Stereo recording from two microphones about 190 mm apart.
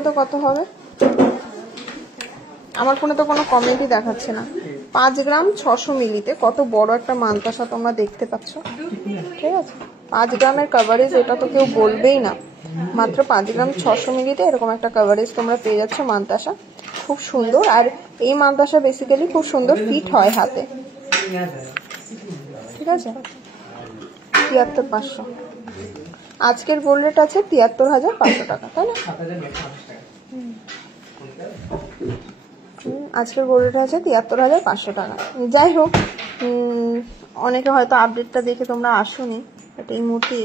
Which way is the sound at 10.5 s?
20° left (ahead or behind).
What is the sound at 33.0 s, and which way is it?
A woman's voice, 20° left (ahead or behind).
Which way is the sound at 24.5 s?
20° left (ahead or behind).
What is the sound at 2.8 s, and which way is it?
A woman's voice, 15° left (ahead or behind).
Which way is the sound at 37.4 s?
20° left (ahead or behind).